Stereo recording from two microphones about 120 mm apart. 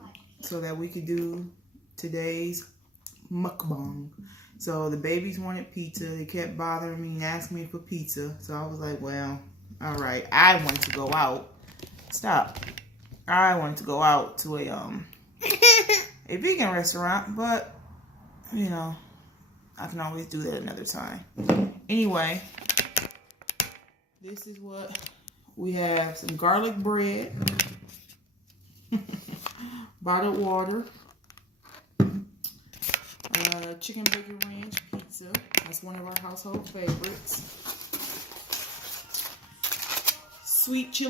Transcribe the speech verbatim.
so that we could do today's mukbang. So the babies wanted pizza. They kept bothering me and asking me for pizza. So I was like, well, all right. I wanted to go out. Stop. I wanted to go out to a um a vegan restaurant, but you know, I can always do that another time. Anyway, this is what we have: some garlic bread, bottled water, uh, chicken bacon ranch pizza. That's one of our household favorites. Sweet chili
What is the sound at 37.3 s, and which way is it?
Dog, 30° left (ahead or behind).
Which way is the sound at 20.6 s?
25° left (ahead or behind).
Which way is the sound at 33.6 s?
60° left (ahead or behind).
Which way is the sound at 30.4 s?
55° left (ahead or behind).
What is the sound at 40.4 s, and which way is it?
Music, 60° left (ahead or behind).